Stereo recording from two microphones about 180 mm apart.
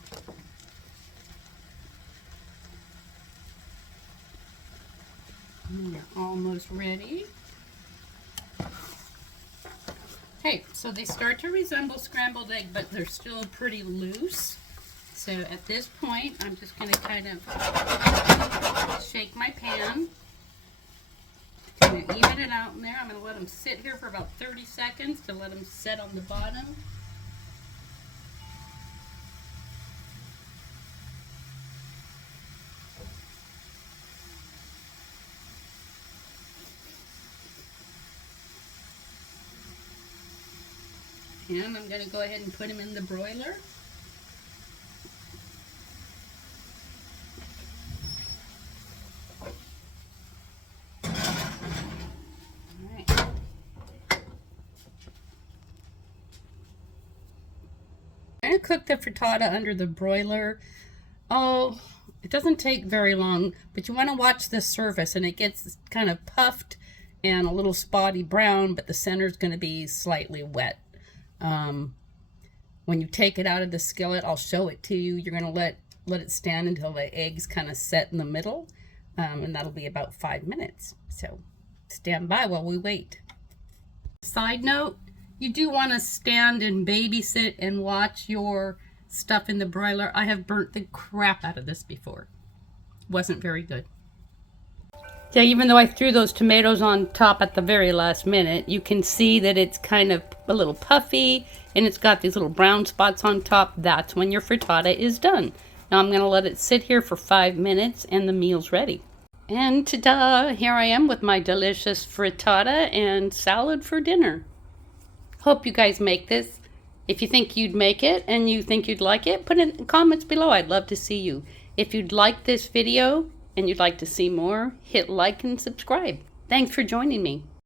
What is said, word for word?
They're almost ready. Okay, so they start to resemble scrambled egg, but they're still pretty loose. So at this point, I'm just going to kind of shake my pan. Kind of even it out in there. I'm going to let them sit here for about thirty seconds to let them set on the bottom. And I'm going to go ahead and put them in the broiler. Alright. I'm going to cook the frittata under the broiler. Oh, it doesn't take very long, but you want to watch this surface, and it gets kind of puffed and a little spotty brown, but the center is going to be slightly wet. Um, when you take it out of the skillet, I'll show it to you. You're going to let let it stand until the eggs kind of set in the middle, um, and that'll be about five minutes. So stand by while we wait. Side note, you do want to stand and babysit and watch your stuff in the broiler. I have burnt the crap out of this before. Wasn't very good. Yeah, even though I threw those tomatoes on top at the very last minute, you can see that it's kind of a little puffy and it's got these little brown spots on top. That's when your frittata is done. Now I'm going to let it sit here for five minutes and the meal's ready. And ta-da! Here I am with my delicious frittata and salad for dinner. Hope you guys make this. If you think you'd make it and you think you'd like it, put it in the comments below. I'd love to see you. If you'd like this video and you'd like to see more, hit like and subscribe. Thanks for joining me.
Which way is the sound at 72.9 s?
15° left (ahead or behind).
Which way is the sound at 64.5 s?
15° left (ahead or behind).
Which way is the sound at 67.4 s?
15° left (ahead or behind).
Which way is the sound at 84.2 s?
10° left (ahead or behind).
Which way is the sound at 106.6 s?
5° right (ahead or behind).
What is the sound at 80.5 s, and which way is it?
Speech, 15° left (ahead or behind).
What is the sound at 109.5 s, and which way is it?
Speech, 5° left (ahead or behind).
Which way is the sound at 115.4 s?
5° left (ahead or behind).